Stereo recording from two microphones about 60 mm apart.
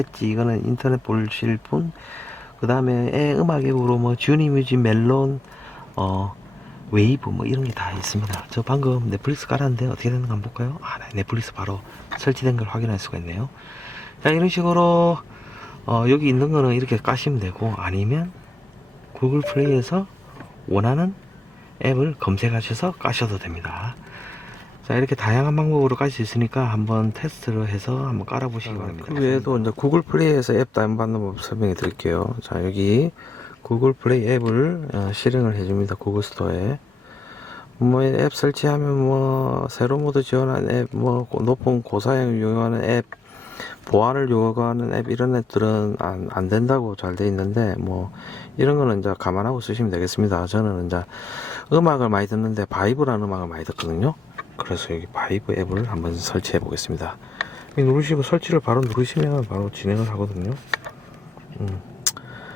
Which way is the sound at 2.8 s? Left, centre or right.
Centre.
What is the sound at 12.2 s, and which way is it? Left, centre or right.
Speech, right.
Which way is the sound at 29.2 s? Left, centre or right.
Left.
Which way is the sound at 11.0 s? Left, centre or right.
Right.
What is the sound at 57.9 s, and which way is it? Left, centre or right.
Speech, left.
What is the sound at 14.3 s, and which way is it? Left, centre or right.
Speech, right.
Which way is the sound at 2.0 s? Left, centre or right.
Left.